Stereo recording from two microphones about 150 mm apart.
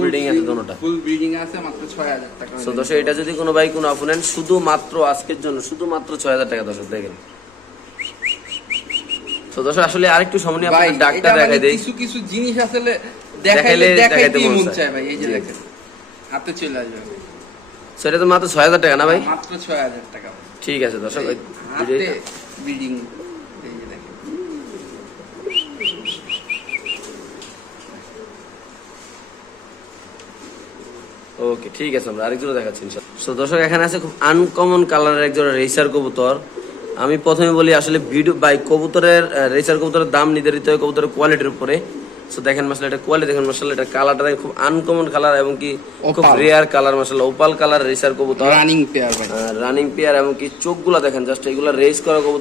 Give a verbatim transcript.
Breeding আছে দুটোটা ফুল breeding আছে মাত্র ছয় হাজার টাকা। সো দর্শক এটা যদি কোনো ভাই কোনো আপু নেন শুধু মাত্র আজকের জন্য শুধু মাত্র ছয় হাজার টাকা দর্শক দেখেন। তো দর্শক আসলে আরেকটু সামনে আপনাদের ডাকটা দেখাই দেই, কিছু কিছু জিনিস আসলে দেখাইলে দেখাইতে মন চায় ভাই। এই যে দেখেন হাতে চলে আসবে। সো এটা তো মাত্র ছয় হাজার টাকা না ভাই? মাত্র ছয় হাজার টাকা। ঠিক আছে দর্শক হাতে ব্রিডিং এই যে দেখেন। ওকে ঠিক আছে আমরা আরেকজোড়া দেখাচ্ছি ইনশাআল্লাহ। সো দর্শক এখানে আছে খুব আনকমন কালারের একজোড়া রেসার কবুতর। আমি প্রথমে বলি আসলে ভিডিও বাই কবুতরের রেসার কবুতরের দাম নির্ধারিত হয় কবুতরের কোয়ালিটির উপরে। সো দেখেন মাশাআল্লাহ এটা কোয়ালিটি দেখেন মাশাআল্লাহ এটা কালারটা দেখেন খুব আনকমন কালার এবং কি খুব রেয়ার কালার মাশাআল্লাহ ওপাল কালার রেসার কবুতর রানিং পেয়ার ভাই রানিং পেয়ার এবং কি চোখগুলো দেখেন জাস্ট এগুলা রেস করা কবুতর।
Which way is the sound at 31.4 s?
10° left (ahead or behind).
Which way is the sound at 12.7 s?
90° right.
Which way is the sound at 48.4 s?
60° right (ahead or behind).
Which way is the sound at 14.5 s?
90° right.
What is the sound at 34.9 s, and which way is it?
A man's voice, centre (ahead or behind).